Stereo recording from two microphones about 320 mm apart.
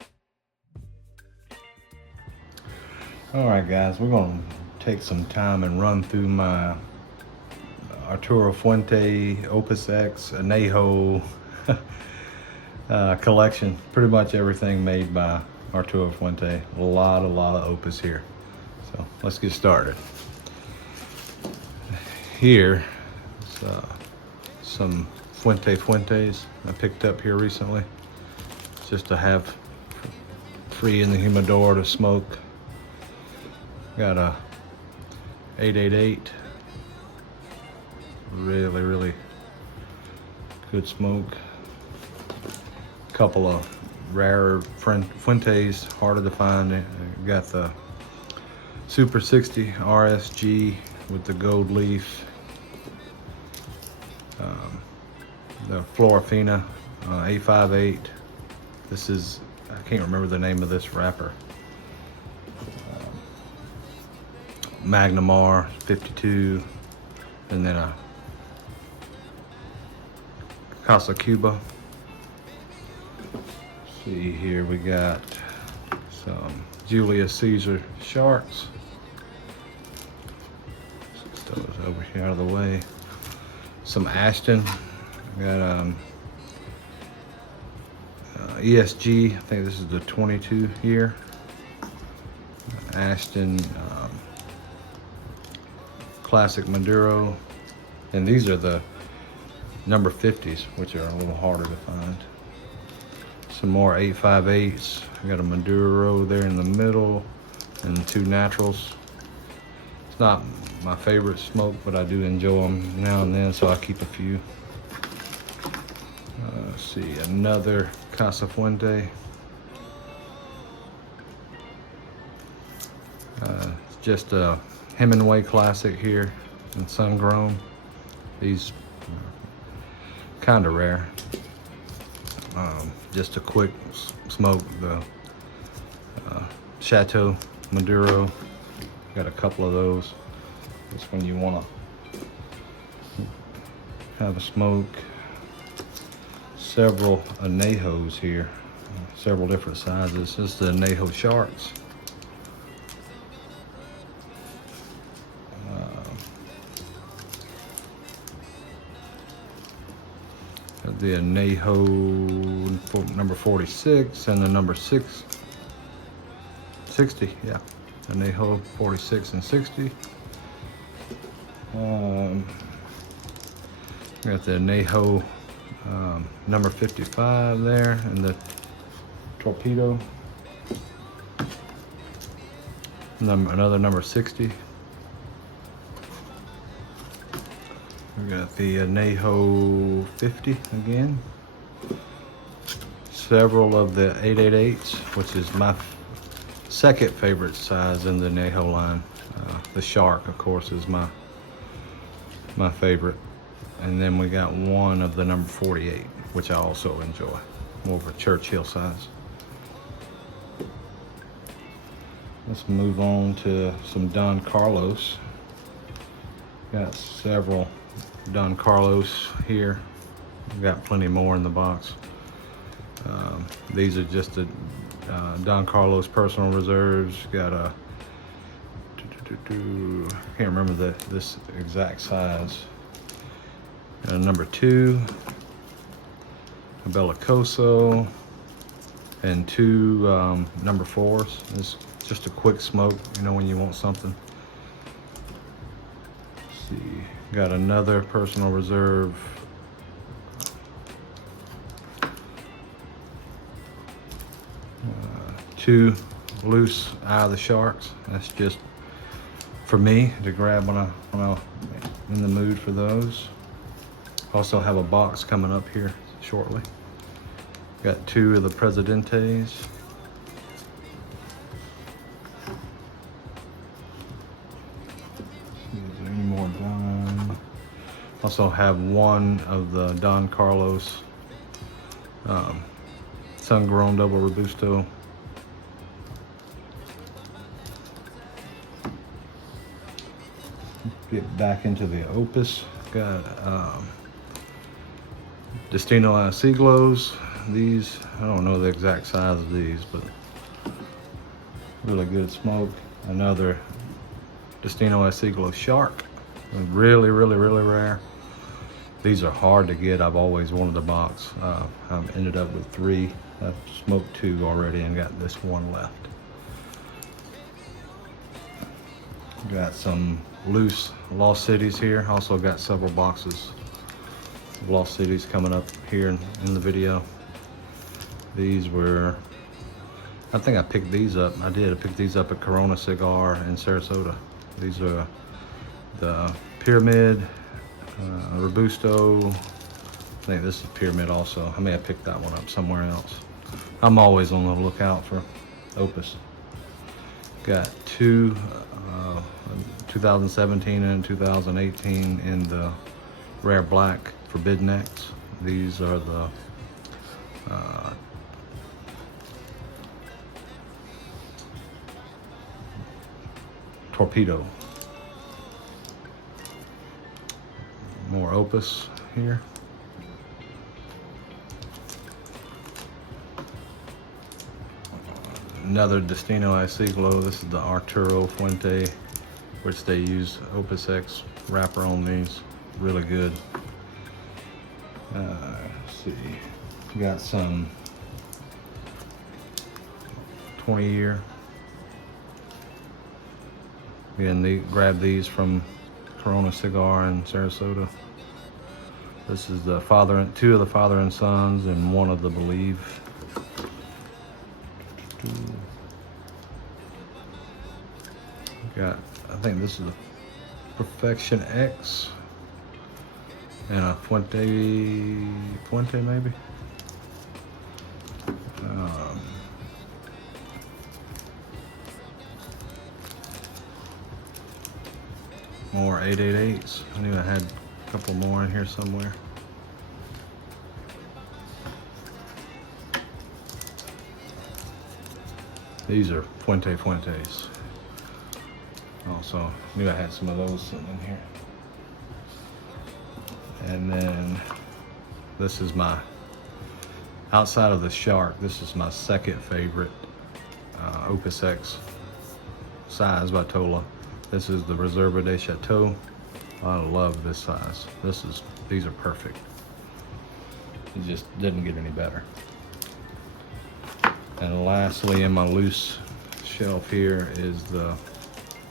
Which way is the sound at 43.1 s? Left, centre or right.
Right.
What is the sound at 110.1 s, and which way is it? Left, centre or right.
Speech, right.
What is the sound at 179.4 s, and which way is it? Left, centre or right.
Speech, right.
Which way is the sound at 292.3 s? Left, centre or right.
Right.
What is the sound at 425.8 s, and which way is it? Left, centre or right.
Speech, right.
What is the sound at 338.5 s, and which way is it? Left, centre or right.
Speech, right.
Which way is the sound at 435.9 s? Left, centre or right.
Right.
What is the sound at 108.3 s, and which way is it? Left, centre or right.
Speech, right.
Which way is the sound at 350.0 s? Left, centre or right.
Right.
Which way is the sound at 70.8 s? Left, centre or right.
Right.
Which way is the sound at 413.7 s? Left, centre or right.
Right.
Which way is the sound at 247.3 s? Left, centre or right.
Right.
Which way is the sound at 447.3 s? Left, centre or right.
Right.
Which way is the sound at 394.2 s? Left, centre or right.
Right.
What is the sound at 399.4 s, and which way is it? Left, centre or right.
Speech, right.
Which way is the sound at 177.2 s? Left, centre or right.
Right.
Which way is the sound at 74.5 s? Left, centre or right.
Right.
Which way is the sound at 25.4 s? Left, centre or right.
Right.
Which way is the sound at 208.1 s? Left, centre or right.
Right.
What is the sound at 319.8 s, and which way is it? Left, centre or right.
Speech, right.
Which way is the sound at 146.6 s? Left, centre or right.
Right.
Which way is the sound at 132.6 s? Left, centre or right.
Right.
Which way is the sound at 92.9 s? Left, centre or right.
Right.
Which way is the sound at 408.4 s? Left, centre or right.
Right.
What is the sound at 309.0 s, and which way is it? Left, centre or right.
Speech, right.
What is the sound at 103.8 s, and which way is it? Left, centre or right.
Speech, right.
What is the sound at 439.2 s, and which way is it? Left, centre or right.
Speech, right.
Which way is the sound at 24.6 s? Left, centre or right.
Right.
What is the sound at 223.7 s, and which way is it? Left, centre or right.
Speech, right.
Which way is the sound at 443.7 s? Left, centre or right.
Right.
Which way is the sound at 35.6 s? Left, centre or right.
Right.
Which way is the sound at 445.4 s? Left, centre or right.
Right.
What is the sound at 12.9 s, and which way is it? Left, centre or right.
Speech, right.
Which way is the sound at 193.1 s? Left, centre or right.
Right.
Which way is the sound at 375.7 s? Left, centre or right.
Right.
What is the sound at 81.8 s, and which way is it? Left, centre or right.
Speech, right.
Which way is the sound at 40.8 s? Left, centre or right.
Right.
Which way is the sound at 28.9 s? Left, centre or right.
Right.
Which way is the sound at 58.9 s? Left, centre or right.
Right.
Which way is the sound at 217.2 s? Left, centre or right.
Right.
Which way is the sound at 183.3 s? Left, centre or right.
Right.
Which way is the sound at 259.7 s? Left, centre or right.
Right.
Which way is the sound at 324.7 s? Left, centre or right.
Right.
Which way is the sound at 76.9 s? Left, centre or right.
Right.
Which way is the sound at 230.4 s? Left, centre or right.
Right.